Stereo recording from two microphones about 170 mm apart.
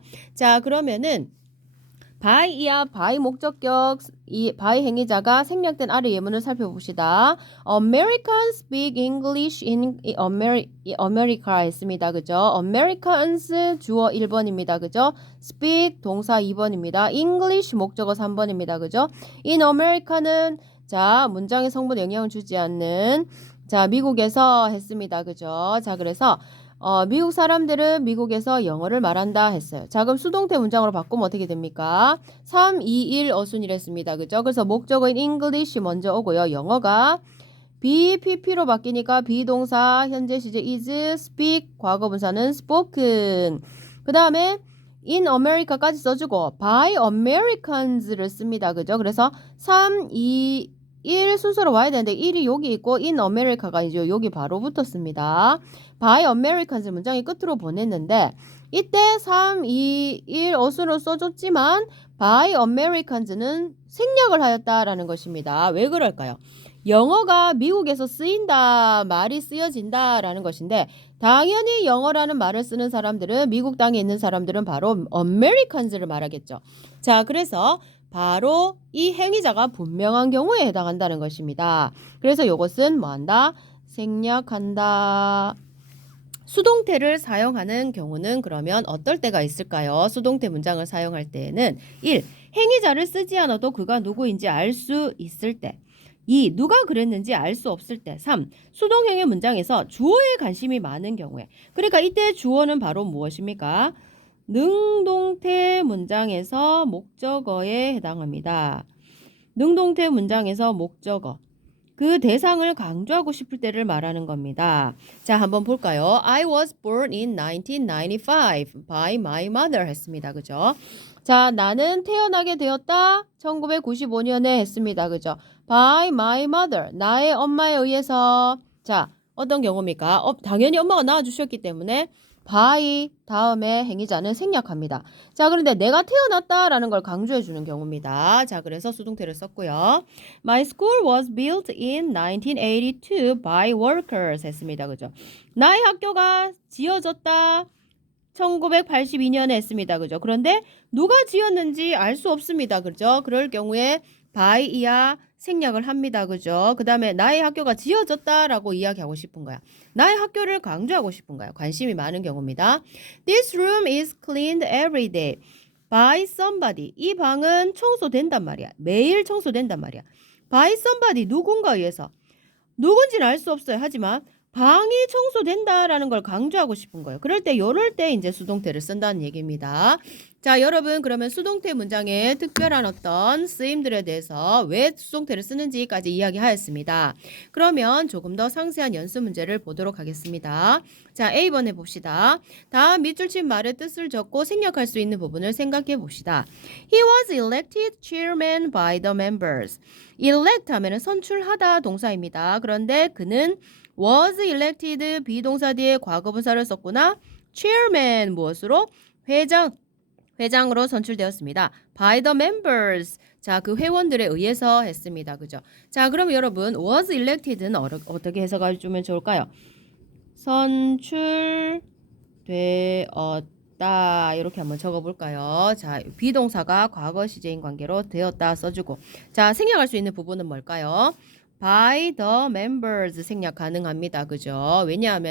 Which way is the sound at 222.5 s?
45° right (ahead or behind).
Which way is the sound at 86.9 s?
50° right (ahead or behind).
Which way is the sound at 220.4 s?
40° right (ahead or behind).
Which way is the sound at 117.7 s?
45° right (ahead or behind).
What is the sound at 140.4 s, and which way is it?
Speech, 35° right (ahead or behind).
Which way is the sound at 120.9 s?
30° right (ahead or behind).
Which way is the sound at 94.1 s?
40° right (ahead or behind).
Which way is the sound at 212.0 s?
65° right (ahead or behind).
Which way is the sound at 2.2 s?
45° right (ahead or behind).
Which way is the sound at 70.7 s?
30° right (ahead or behind).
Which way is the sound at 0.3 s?
45° right (ahead or behind).